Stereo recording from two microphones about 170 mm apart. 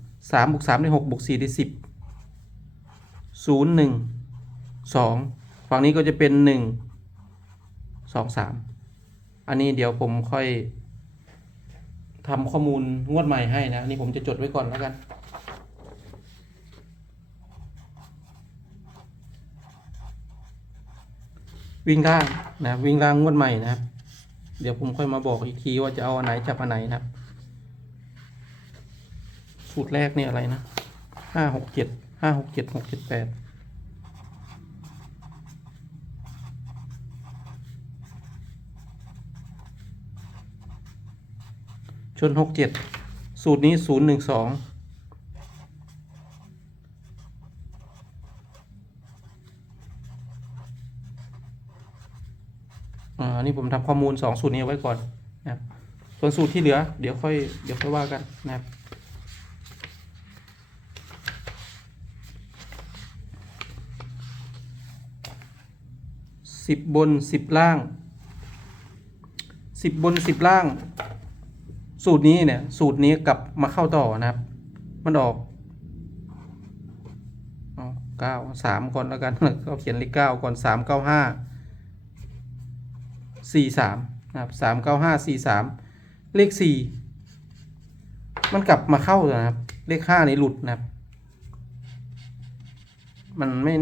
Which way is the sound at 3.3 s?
20° right (ahead or behind).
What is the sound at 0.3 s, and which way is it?
Speech, 10° right (ahead or behind).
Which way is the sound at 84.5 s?
15° right (ahead or behind).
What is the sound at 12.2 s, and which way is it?
Speech, 20° right (ahead or behind).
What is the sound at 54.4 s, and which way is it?
Speech, centre (ahead or behind).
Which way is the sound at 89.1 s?
15° right (ahead or behind).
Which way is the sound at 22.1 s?
20° right (ahead or behind).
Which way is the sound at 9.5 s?
15° right (ahead or behind).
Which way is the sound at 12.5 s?
35° right (ahead or behind).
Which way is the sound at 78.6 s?
15° right (ahead or behind).